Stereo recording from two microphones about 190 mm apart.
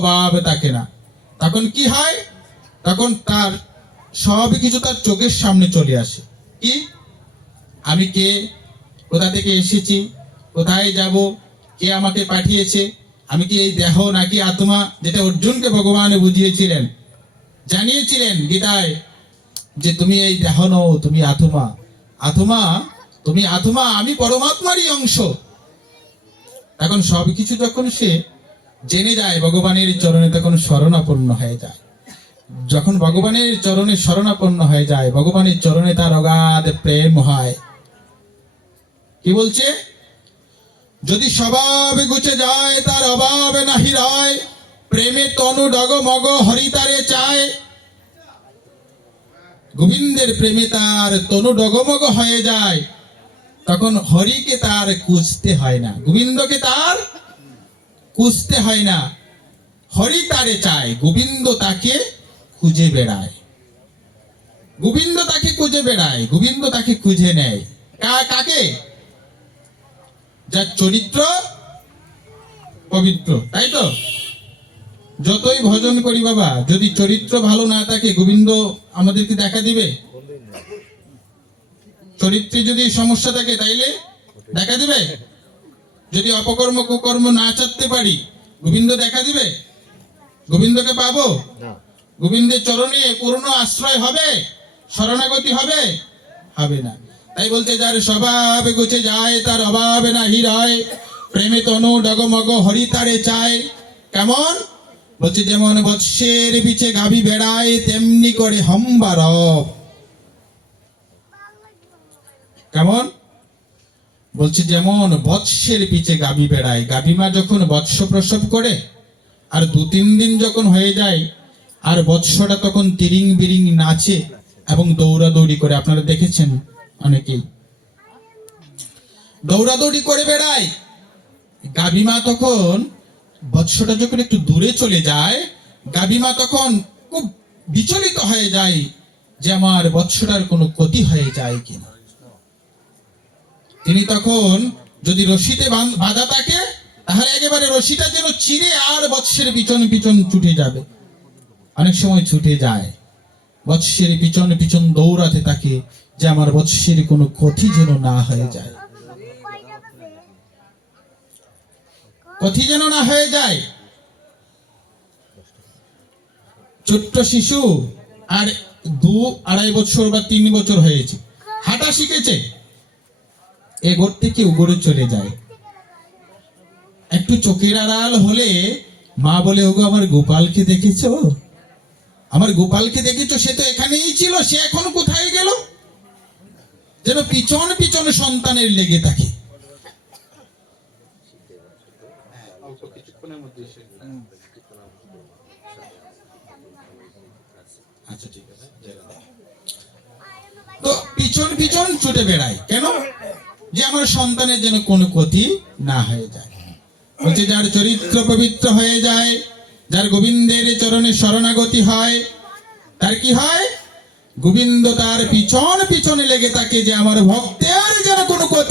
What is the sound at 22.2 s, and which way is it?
A man's voice, 25° right (ahead or behind).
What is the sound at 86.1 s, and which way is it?
A man's voice, 20° right (ahead or behind).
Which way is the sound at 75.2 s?
20° right (ahead or behind).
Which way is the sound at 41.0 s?
20° right (ahead or behind).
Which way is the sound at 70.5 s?
25° right (ahead or behind).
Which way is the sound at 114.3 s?
20° right (ahead or behind).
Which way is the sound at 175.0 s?
20° right (ahead or behind).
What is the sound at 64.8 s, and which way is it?
A man's voice, 25° right (ahead or behind).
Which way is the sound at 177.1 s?
20° right (ahead or behind).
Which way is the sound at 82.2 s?
20° right (ahead or behind).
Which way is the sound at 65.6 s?
25° right (ahead or behind).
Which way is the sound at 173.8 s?
20° right (ahead or behind).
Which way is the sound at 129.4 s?
20° right (ahead or behind).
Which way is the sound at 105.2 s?
20° right (ahead or behind).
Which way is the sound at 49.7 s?
25° right (ahead or behind).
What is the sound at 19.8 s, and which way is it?
A man's voice, 20° right (ahead or behind).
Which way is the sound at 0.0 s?
25° right (ahead or behind).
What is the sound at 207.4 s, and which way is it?
A man's voice, 20° right (ahead or behind).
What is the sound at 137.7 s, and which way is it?
Speech, 20° right (ahead or behind).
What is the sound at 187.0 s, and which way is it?
Speech, 20° right (ahead or behind).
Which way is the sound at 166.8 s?
20° right (ahead or behind).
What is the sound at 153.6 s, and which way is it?
A man's voice, 20° right (ahead or behind).